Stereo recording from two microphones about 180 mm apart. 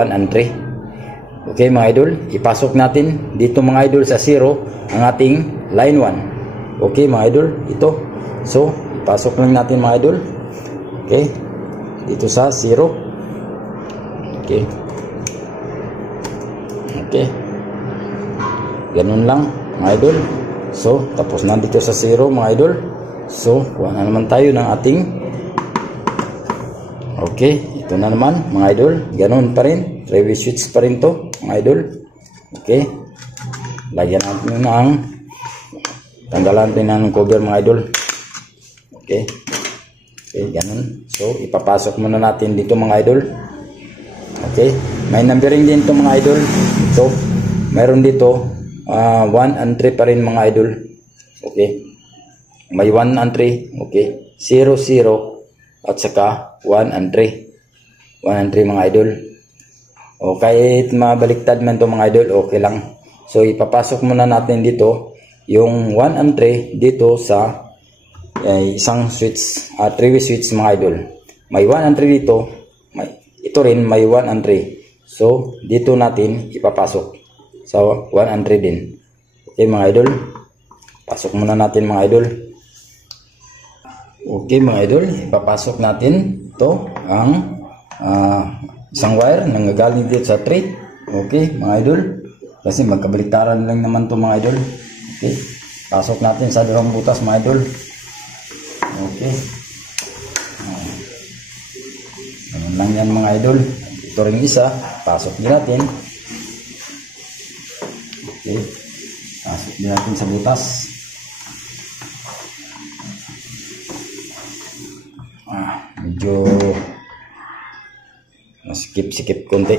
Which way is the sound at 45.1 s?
15° right (ahead or behind).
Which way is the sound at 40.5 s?
20° right (ahead or behind).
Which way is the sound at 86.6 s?
50° right (ahead or behind).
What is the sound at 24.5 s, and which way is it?
A man's voice, 15° right (ahead or behind).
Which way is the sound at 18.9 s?
25° right (ahead or behind).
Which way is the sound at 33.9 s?
10° right (ahead or behind).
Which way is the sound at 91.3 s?
45° right (ahead or behind).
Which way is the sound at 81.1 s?
10° right (ahead or behind).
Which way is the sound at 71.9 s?
10° right (ahead or behind).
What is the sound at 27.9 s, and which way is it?
A man's voice, 20° right (ahead or behind).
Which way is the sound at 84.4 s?
45° right (ahead or behind).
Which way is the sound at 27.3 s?
5° right (ahead or behind).